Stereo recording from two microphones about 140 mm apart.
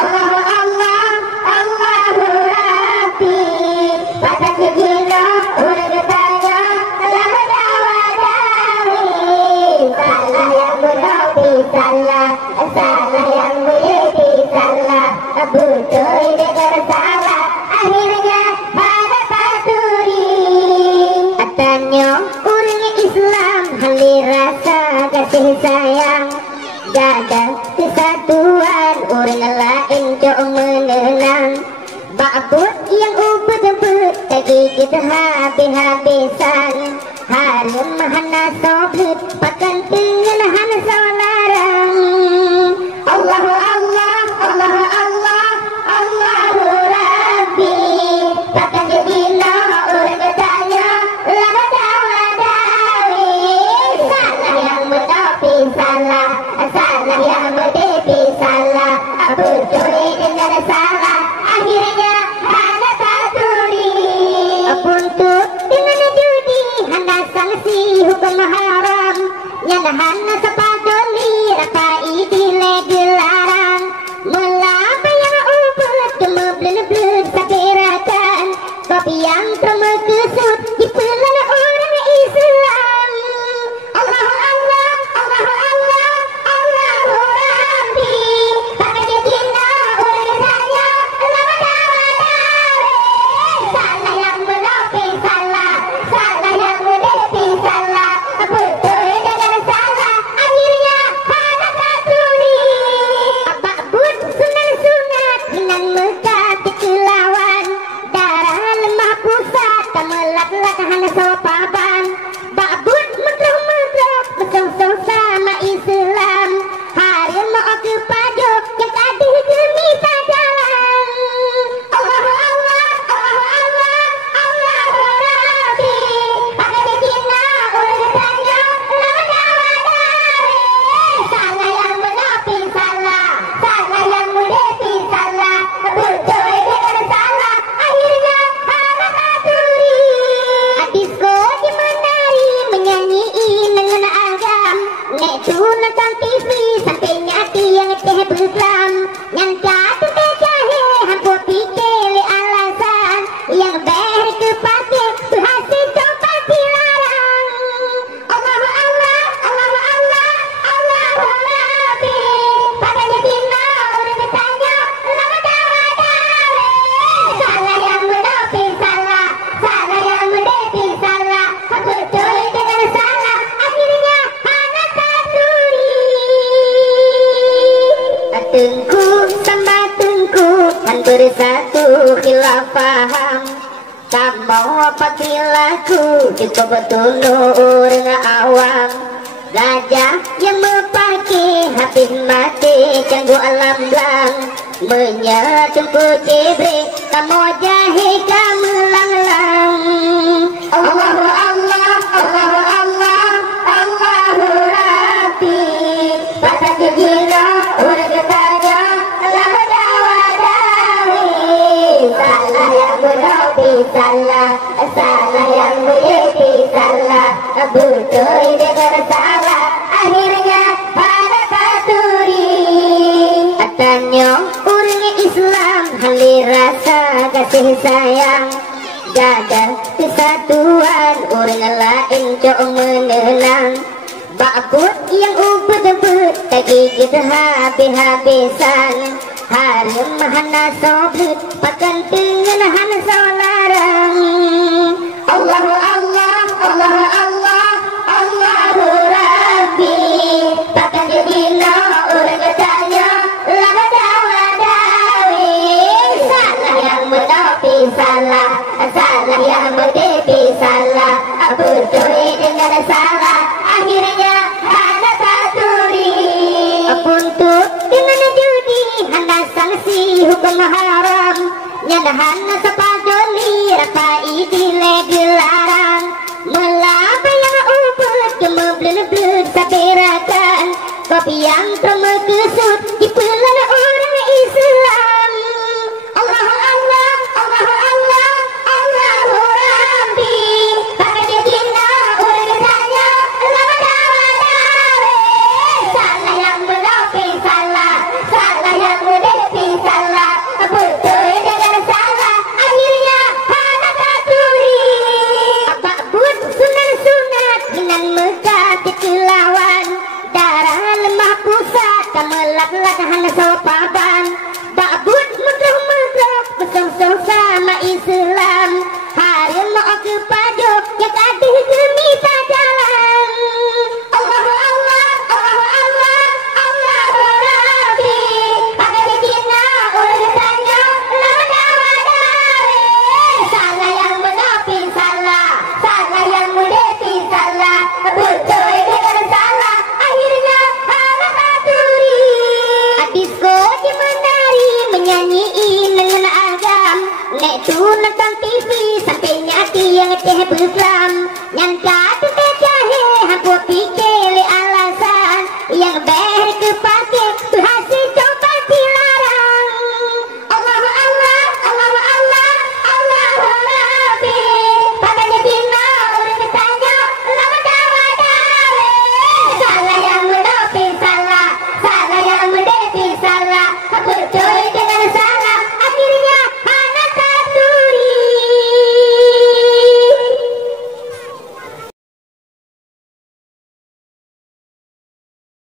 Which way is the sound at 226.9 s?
55° left (ahead or behind).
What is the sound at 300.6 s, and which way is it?
Music, 45° left (ahead or behind).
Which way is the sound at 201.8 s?
55° left (ahead or behind).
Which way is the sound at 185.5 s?
55° left (ahead or behind).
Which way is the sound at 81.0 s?
50° left (ahead or behind).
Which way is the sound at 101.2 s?
50° left (ahead or behind).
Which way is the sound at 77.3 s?
50° left (ahead or behind).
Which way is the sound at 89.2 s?
50° left (ahead or behind).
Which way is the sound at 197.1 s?
55° left (ahead or behind).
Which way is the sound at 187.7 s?
50° left (ahead or behind).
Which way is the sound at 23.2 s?
50° left (ahead or behind).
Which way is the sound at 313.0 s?
60° left (ahead or behind).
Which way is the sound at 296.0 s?
50° left (ahead or behind).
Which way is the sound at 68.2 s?
50° left (ahead or behind).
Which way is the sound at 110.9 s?
50° left (ahead or behind).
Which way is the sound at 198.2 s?
55° left (ahead or behind).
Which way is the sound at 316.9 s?
55° left (ahead or behind).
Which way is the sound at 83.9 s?
50° left (ahead or behind).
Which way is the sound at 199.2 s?
55° left (ahead or behind).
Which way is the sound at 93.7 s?
45° left (ahead or behind).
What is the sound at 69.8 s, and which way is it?
Music, 50° left (ahead or behind).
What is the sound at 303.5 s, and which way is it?
Music, 55° left (ahead or behind).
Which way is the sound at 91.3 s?
55° left (ahead or behind).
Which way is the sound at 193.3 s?
55° left (ahead or behind).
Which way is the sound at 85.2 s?
55° left (ahead or behind).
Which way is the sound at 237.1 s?
60° left (ahead or behind).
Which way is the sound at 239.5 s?
55° left (ahead or behind).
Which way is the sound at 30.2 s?
50° left (ahead or behind).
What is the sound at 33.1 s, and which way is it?
Speech, 45° left (ahead or behind).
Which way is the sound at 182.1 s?
55° left (ahead or behind).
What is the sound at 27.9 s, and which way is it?
Speech, 50° left (ahead or behind).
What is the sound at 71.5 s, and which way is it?
Child singing, 50° left (ahead or behind).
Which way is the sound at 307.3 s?
55° left (ahead or behind).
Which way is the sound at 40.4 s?
55° left (ahead or behind).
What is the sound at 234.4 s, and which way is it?
A child's voice, 50° left (ahead or behind).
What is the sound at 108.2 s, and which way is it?
Music, 50° left (ahead or behind).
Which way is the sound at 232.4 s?
60° left (ahead or behind).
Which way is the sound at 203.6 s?
60° left (ahead or behind).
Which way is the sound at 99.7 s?
50° left (ahead or behind).